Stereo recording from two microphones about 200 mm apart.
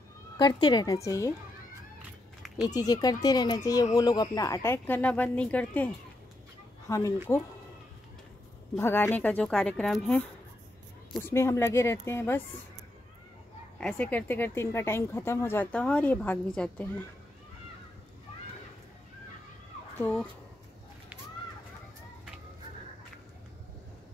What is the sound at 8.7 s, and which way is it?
Speech, 10° left (ahead or behind).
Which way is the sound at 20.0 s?
5° left (ahead or behind).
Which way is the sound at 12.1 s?
10° left (ahead or behind).